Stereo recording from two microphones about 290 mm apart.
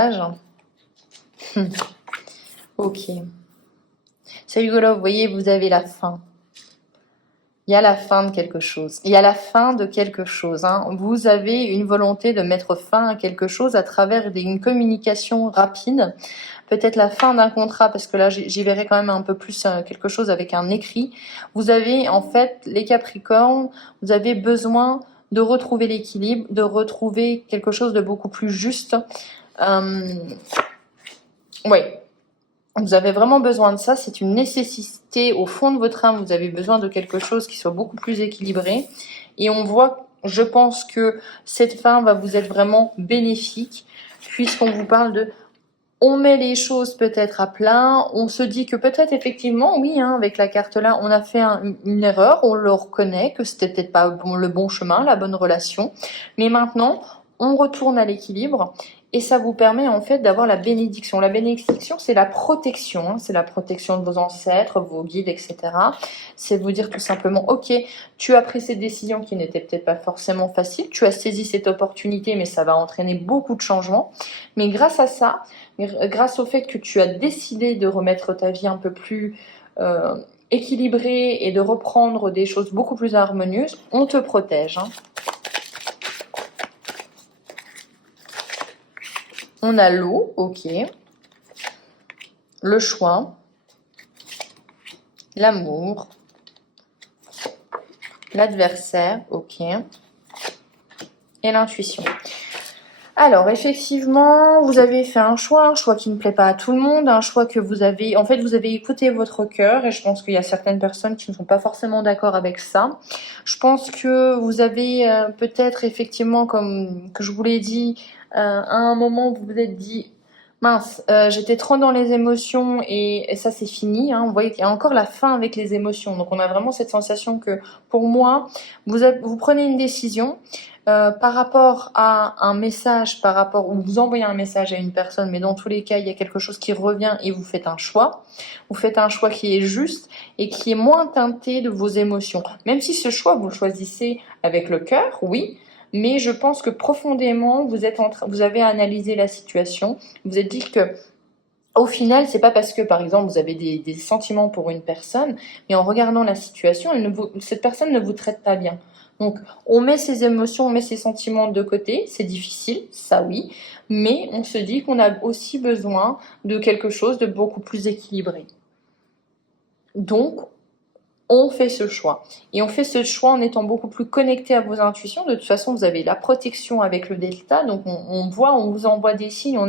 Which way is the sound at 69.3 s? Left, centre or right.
Centre.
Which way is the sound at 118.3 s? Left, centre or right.
Centre.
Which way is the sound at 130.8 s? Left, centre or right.
Centre.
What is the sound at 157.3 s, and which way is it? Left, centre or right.
Speech, left.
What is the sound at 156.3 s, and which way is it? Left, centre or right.
Speech, centre.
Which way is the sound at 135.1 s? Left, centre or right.
Centre.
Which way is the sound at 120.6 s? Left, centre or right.
Centre.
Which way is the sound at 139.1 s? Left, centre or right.
Centre.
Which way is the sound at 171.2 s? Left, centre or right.
Centre.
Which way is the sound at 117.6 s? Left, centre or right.
Centre.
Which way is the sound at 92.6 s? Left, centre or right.
Centre.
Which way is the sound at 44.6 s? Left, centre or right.
Centre.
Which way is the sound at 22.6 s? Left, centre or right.
Centre.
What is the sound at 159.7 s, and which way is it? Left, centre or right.
Speech, centre.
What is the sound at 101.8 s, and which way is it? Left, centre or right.
Speech, centre.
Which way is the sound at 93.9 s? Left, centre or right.
Centre.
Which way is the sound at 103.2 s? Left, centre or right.
Centre.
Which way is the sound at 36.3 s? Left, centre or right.
Centre.